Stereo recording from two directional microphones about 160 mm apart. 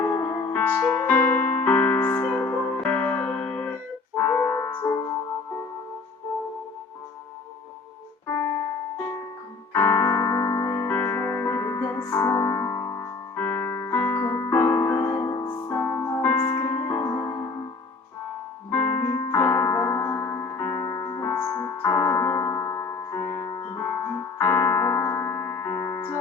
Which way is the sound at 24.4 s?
15° left (ahead or behind).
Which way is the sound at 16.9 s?
25° left (ahead or behind).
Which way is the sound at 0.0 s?
20° left (ahead or behind).